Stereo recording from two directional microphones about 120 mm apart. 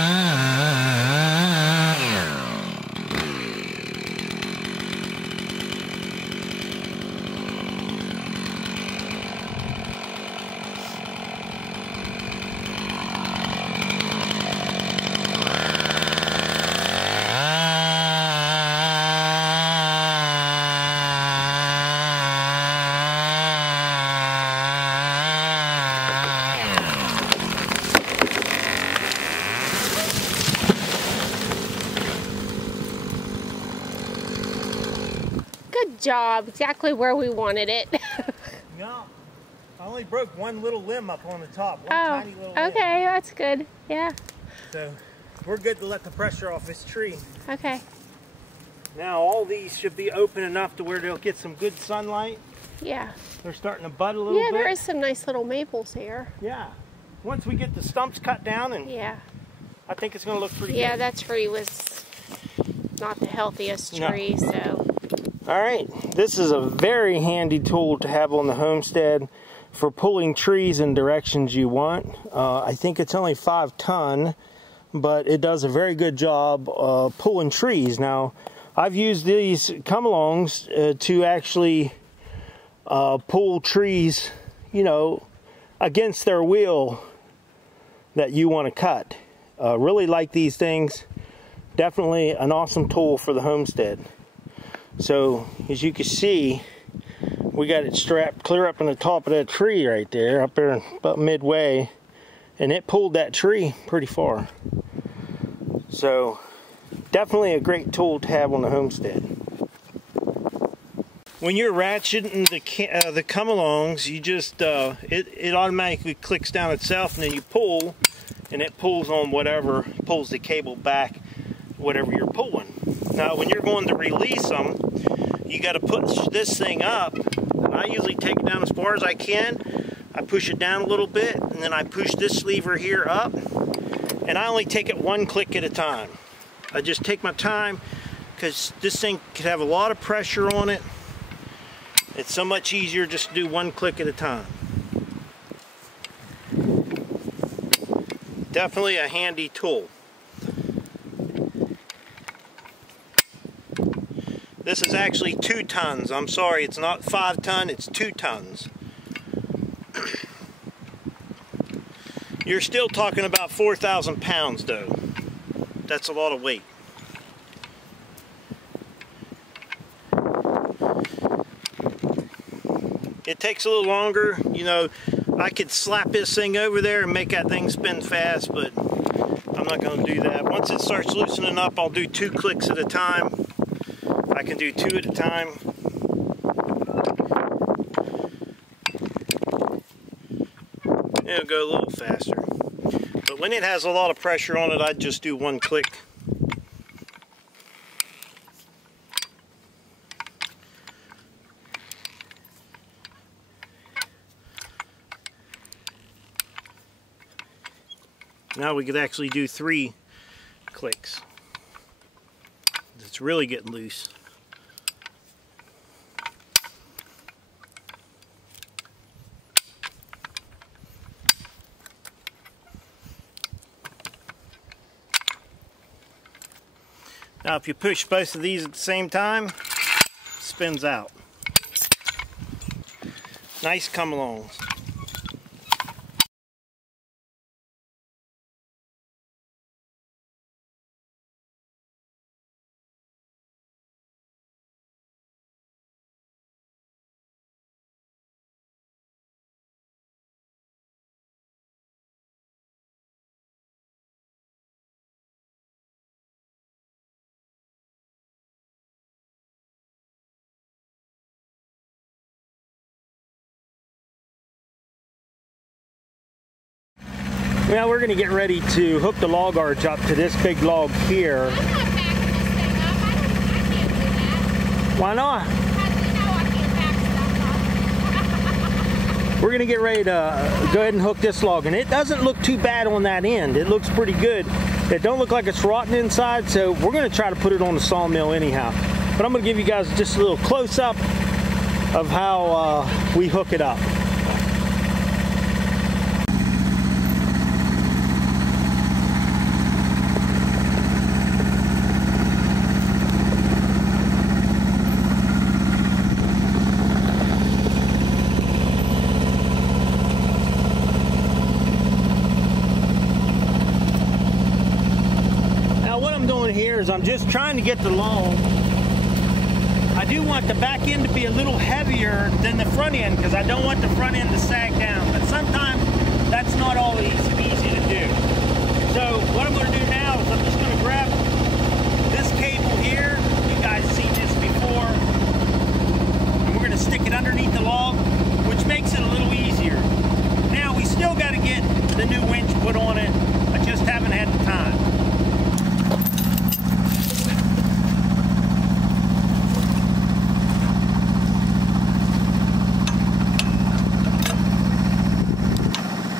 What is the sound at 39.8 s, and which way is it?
A man's voice, 25° right (ahead or behind).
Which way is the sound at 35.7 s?
5° left (ahead or behind).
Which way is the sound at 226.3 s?
5° right (ahead or behind).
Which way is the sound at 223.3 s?
5° right (ahead or behind).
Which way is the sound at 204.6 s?
Centre (ahead or behind).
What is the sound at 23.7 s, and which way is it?
Chainsaw, 10° right (ahead or behind).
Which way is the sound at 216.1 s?
Centre (ahead or behind).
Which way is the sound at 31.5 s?
5° right (ahead or behind).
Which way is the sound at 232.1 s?
5° left (ahead or behind).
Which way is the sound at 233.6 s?
Centre (ahead or behind).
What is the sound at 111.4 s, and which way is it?
Speech, centre (ahead or behind).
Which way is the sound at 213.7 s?
Centre (ahead or behind).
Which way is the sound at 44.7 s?
25° right (ahead or behind).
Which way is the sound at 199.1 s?
5° right (ahead or behind).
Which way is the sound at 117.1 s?
15° left (ahead or behind).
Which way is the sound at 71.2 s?
10° left (ahead or behind).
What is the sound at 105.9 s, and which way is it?
Speech, 15° left (ahead or behind).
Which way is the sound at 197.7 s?
10° left (ahead or behind).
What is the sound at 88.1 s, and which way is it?
Speech, 10° left (ahead or behind).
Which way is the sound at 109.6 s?
55° left (ahead or behind).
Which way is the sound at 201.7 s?
Centre (ahead or behind).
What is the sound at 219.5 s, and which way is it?
Cap gun, 5° right (ahead or behind).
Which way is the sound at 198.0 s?
Centre (ahead or behind).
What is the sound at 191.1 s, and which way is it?
Speech, centre (ahead or behind).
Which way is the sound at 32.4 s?
30° right (ahead or behind).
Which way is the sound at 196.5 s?
Centre (ahead or behind).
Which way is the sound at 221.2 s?
5° right (ahead or behind).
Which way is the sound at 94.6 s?
10° left (ahead or behind).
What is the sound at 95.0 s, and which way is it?
Speech, 10° left (ahead or behind).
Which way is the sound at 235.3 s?
10° left (ahead or behind).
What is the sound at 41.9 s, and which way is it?
Speech, 5° left (ahead or behind).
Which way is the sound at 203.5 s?
Centre (ahead or behind).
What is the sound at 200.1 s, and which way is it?
Typing, centre (ahead or behind).